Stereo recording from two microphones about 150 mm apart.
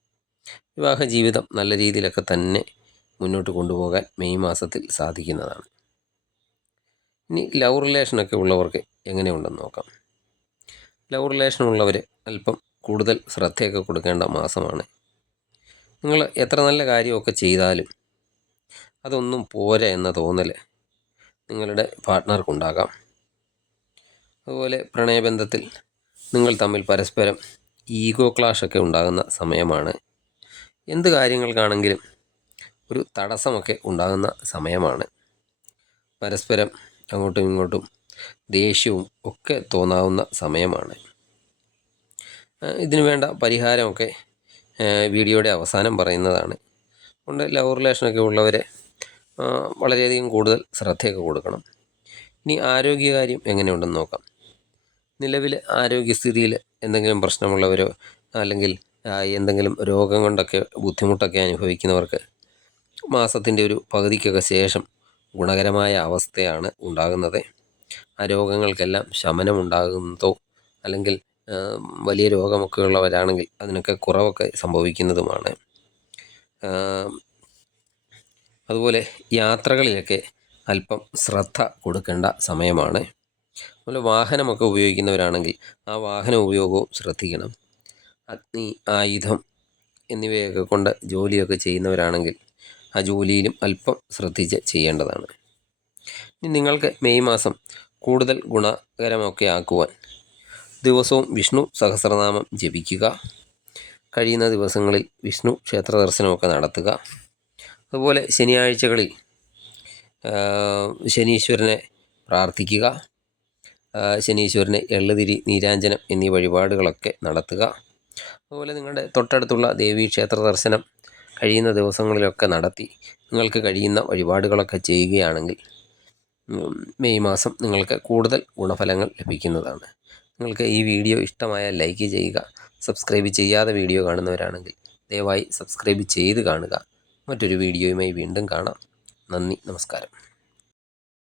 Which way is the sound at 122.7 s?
35° left (ahead or behind).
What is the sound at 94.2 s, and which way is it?
Speech, 40° left (ahead or behind).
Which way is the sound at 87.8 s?
25° left (ahead or behind).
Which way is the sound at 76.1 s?
40° left (ahead or behind).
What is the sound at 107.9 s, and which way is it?
Speech, 15° left (ahead or behind).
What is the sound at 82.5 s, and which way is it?
Speech, 40° left (ahead or behind).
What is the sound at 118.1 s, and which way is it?
Speech, 35° left (ahead or behind).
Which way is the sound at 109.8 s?
40° left (ahead or behind).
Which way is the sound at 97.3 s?
35° left (ahead or behind).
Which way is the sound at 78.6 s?
50° left (ahead or behind).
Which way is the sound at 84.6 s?
40° left (ahead or behind).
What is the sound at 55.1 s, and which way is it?
Speech, 25° left (ahead or behind).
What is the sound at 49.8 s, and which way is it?
Speech, 30° left (ahead or behind).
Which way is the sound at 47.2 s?
35° left (ahead or behind).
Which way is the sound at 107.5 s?
30° left (ahead or behind).